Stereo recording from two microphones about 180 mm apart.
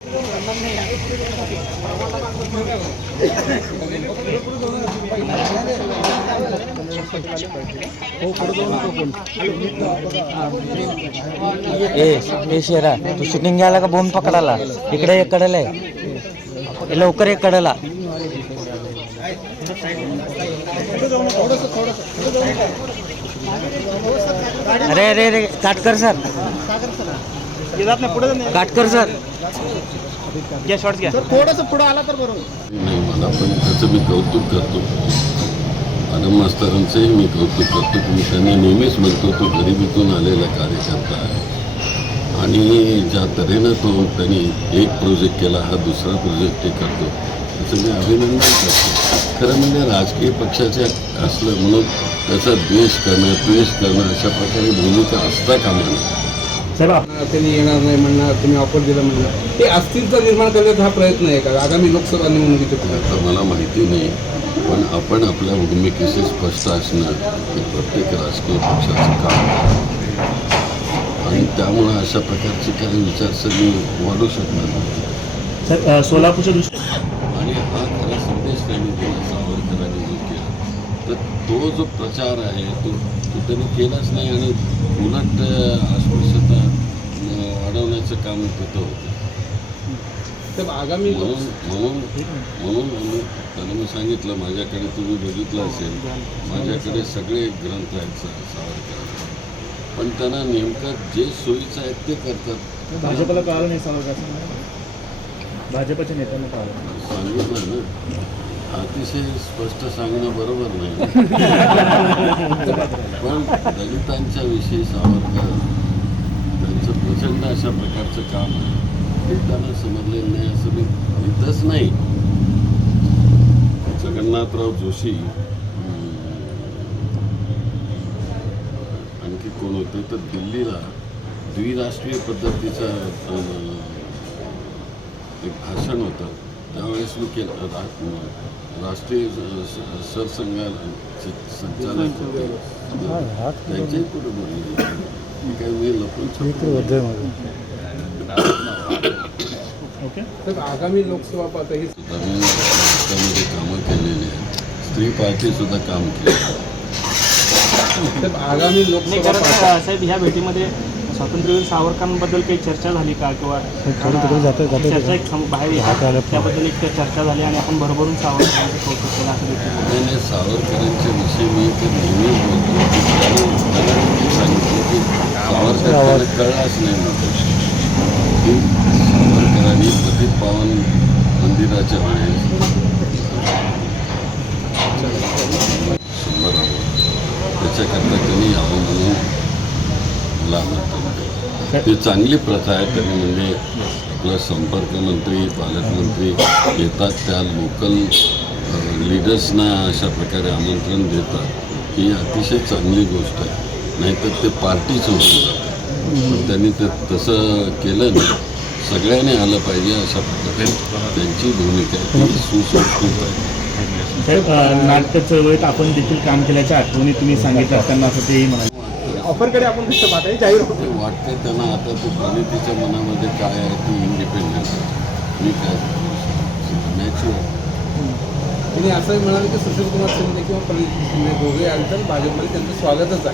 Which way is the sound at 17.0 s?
5° right (ahead or behind).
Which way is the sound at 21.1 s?
65° left (ahead or behind).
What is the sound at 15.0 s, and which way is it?
A man's voice, 10° right (ahead or behind).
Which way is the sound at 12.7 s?
25° left (ahead or behind).